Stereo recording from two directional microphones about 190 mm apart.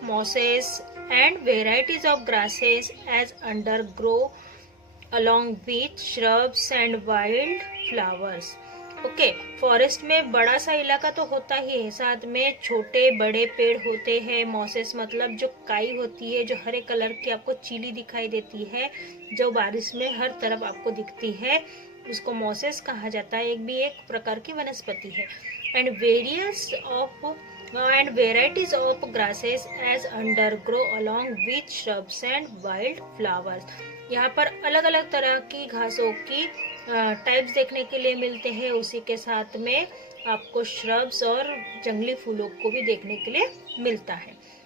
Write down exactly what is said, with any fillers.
mosses and varieties of grasses as undergrow along with shrubs and wild flowers. Okay okay, forest में बड़ा सा इलाका तो होता ही है, साथ में छोटे बड़े पेड़ होते हैं. मॉसेस मतलब जो काई होती है जो हरे कलर की आपको चीली दिखाई देती है, जो बारिश में हर तरफ आपको दिखती है, उसको मॉसेस कहा जाता है. एक भी एक प्रकार की वनस्पति है. And various of and varieties of grasses as अंडरग्रो along with shrubs and wild flowers. यहाँ पर अलग अलग तरह की घासों की टाइप्स देखने के लिए मिलते हैं. उसी के साथ में आपको श्रब्स और जंगली फूलों को भी देखने के लिए मिलता है.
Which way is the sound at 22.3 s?
50° right (ahead or behind).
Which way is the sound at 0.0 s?
50° right (ahead or behind).